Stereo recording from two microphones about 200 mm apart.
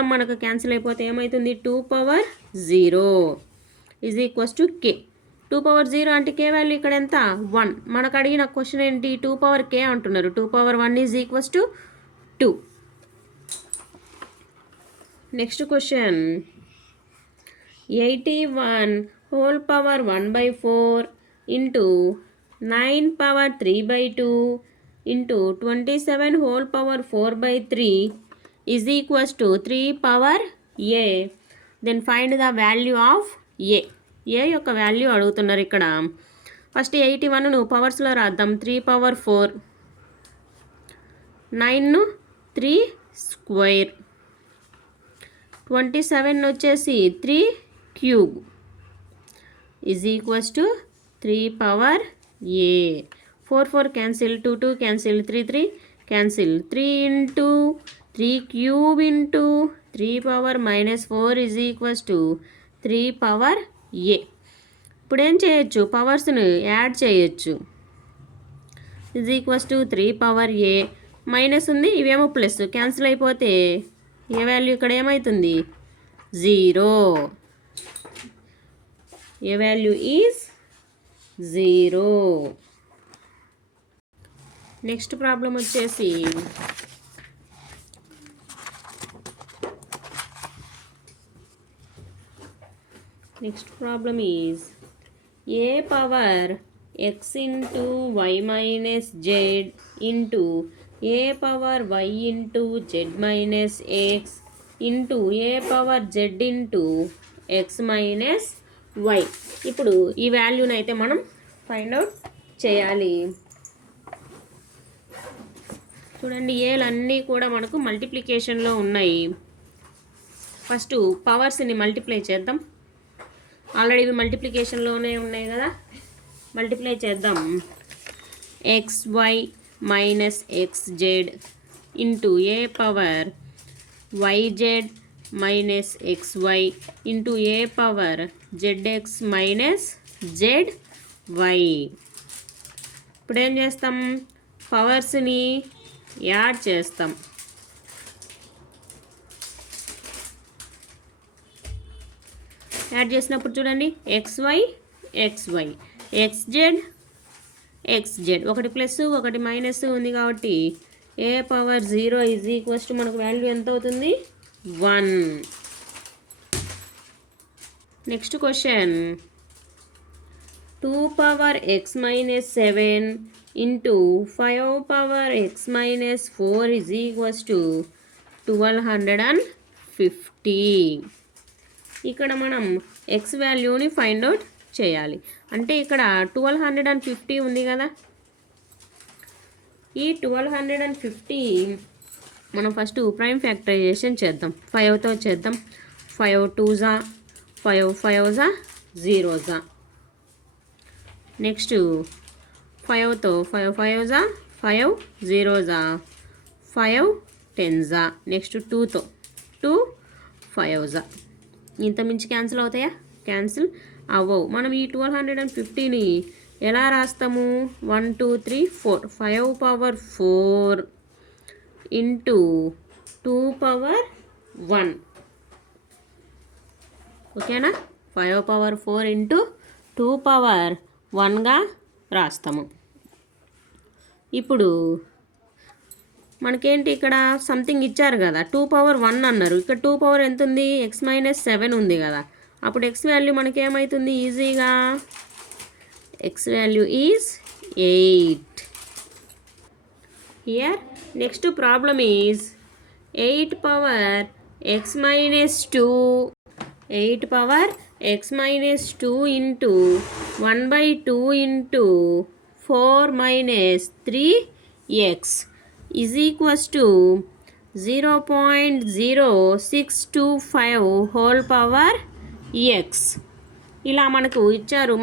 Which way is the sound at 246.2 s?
55° right (ahead or behind).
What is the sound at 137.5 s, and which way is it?
A woman's voice, 55° right (ahead or behind).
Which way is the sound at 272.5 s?
35° right (ahead or behind).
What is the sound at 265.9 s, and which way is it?
Speech, 50° right (ahead or behind).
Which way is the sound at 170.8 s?
65° right (ahead or behind).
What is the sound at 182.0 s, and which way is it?
Speech, 60° right (ahead or behind).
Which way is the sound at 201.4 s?
55° right (ahead or behind).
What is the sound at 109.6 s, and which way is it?
Speech, 40° right (ahead or behind).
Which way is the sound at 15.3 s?
55° right (ahead or behind).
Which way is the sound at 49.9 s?
50° right (ahead or behind).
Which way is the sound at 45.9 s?
55° right (ahead or behind).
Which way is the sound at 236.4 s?
55° right (ahead or behind).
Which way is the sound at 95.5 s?
60° right (ahead or behind).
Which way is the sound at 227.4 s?
55° right (ahead or behind).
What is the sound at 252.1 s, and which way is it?
A woman's voice, 55° right (ahead or behind).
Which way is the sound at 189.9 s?
60° right (ahead or behind).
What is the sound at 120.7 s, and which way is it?
A woman's voice, 60° right (ahead or behind).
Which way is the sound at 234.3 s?
35° right (ahead or behind).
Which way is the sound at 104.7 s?
55° right (ahead or behind).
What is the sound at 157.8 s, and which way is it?
A woman's voice, 55° right (ahead or behind).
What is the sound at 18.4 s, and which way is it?
Speech, 50° right (ahead or behind).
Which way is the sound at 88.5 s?
20° left (ahead or behind).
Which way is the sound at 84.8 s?
50° right (ahead or behind).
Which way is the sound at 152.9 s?
55° right (ahead or behind).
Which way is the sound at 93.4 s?
55° right (ahead or behind).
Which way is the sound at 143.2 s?
55° right (ahead or behind).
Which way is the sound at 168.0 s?
50° right (ahead or behind).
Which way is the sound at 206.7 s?
60° right (ahead or behind).